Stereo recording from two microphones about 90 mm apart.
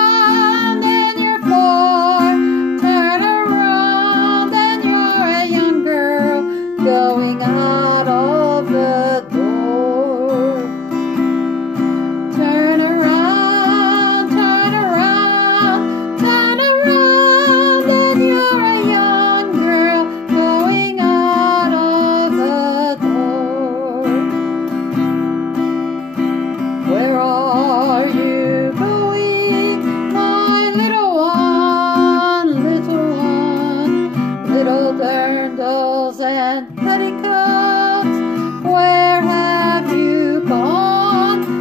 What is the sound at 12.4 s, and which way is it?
Music, 40° right (ahead or behind).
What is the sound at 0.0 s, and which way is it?
Music, 40° right (ahead or behind).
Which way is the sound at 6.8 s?
40° right (ahead or behind).